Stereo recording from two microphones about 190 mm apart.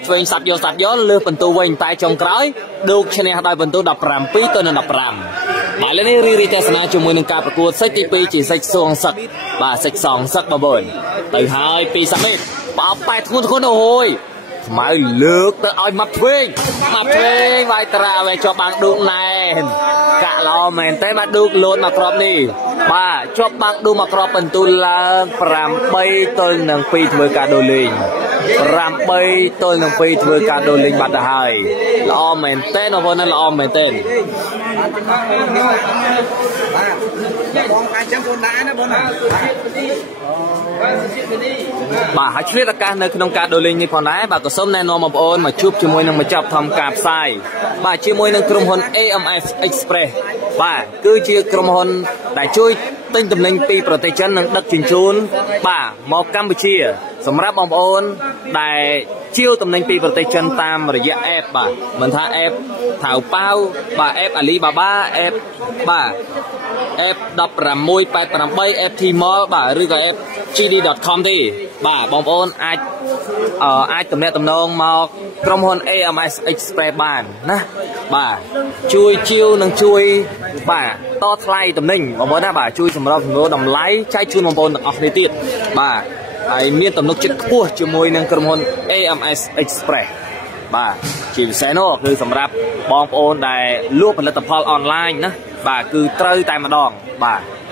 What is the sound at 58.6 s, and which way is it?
A man's voice, 10° left (ahead or behind).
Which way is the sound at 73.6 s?
10° left (ahead or behind).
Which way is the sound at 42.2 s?
15° left (ahead or behind).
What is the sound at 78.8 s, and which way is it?
A man's voice, 30° left (ahead or behind).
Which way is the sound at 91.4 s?
20° left (ahead or behind).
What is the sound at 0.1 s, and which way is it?
Speech, 25° left (ahead or behind).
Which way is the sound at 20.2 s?
15° left (ahead or behind).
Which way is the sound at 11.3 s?
35° left (ahead or behind).